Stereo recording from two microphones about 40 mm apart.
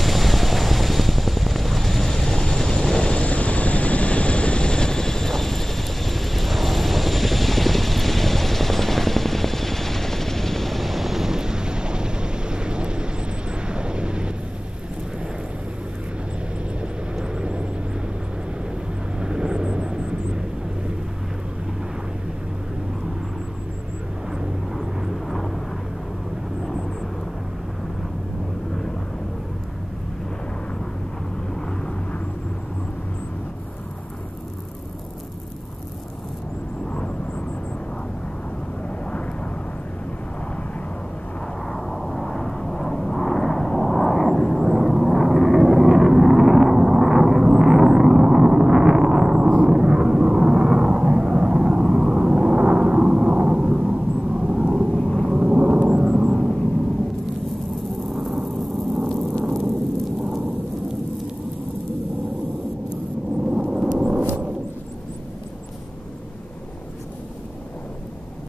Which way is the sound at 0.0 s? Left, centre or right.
Centre.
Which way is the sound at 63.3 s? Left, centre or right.
Right.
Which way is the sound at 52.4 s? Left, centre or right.
Right.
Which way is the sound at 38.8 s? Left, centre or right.
Left.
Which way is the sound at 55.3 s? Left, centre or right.
Right.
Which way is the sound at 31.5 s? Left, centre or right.
Centre.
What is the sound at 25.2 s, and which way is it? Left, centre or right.
Vehicle, centre.